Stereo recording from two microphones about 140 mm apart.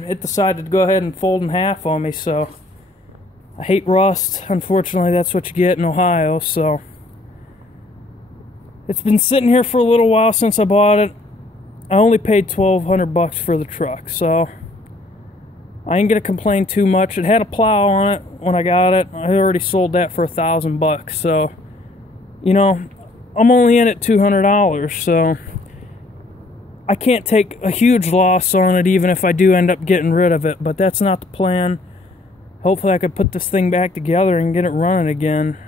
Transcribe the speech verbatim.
It decided to go ahead and fold in half on me, so I hate rust. Unfortunately, that's what you get in Ohio, so it's been sitting here for a little while since I bought it. I only paid twelve hundred bucks for the truck, so I ain't gonna complain too much. It had a plow on it when I got it. I already sold that for a thousand bucks, so you know, I'm only in at two hundred dollars, so I can't take a huge loss on it even if I do end up getting rid of it, but that's not the plan. Hopefully I could put this thing back together and get it running again.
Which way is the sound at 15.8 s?
55° left (ahead or behind).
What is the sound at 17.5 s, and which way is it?
Speech, 40° left (ahead or behind).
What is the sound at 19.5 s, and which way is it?
Speech, 40° left (ahead or behind).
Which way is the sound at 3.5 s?
55° left (ahead or behind).